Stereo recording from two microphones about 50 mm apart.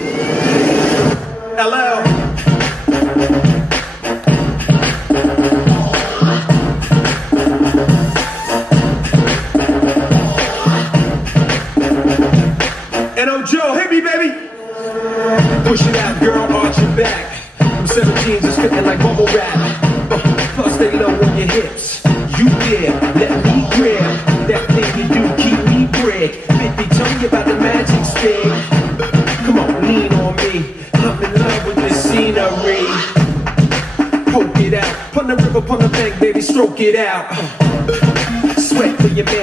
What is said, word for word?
Hello. And oh, Joe, hit me, baby. Push it out, girl, arch your back. I'm seventeen, just fitting like bubble wrap. Uh, plus, stay low on your hips. You there, let me grab that thing you do, keep me bread. fifty, tell me about the magic stick. Come on, lean on me. I'm in love with this scenery. Poke it out, pun the river, pun the bank, baby, stroke it out. Uh, sweat for your man.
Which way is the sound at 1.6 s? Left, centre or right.
Left.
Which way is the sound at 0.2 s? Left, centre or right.
Left.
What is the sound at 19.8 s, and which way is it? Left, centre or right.
Music, left.